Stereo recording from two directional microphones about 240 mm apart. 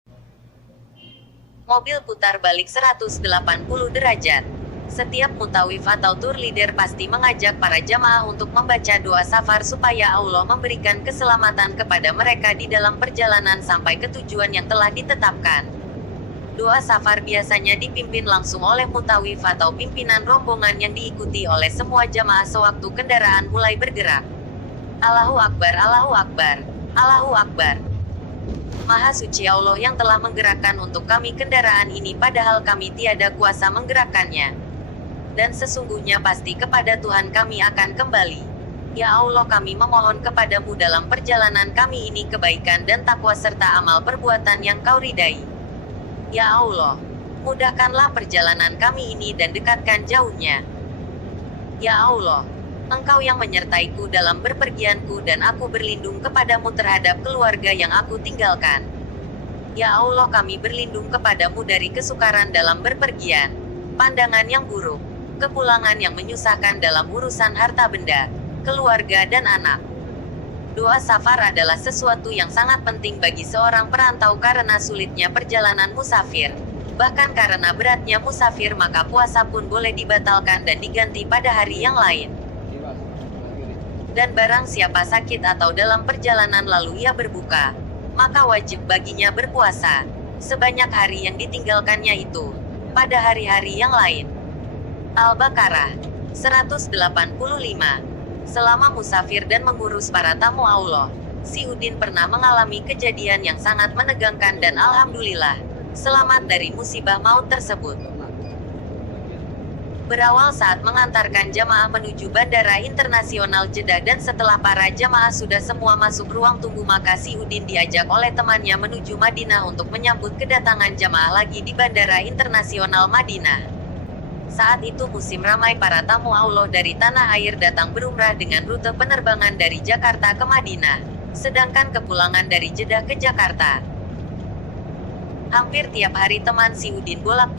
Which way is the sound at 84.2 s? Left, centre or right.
Left.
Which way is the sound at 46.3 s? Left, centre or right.
Left.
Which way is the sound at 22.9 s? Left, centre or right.
Left.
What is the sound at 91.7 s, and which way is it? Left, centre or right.
A woman's voice, left.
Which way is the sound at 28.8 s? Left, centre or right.
Left.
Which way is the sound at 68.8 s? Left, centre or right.
Left.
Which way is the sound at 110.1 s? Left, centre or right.
Left.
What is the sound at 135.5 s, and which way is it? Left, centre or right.
A woman's voice, left.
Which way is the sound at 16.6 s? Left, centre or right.
Left.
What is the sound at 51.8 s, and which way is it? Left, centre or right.
Speech, left.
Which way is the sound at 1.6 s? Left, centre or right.
Left.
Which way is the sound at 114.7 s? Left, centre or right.
Left.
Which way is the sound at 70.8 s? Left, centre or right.
Left.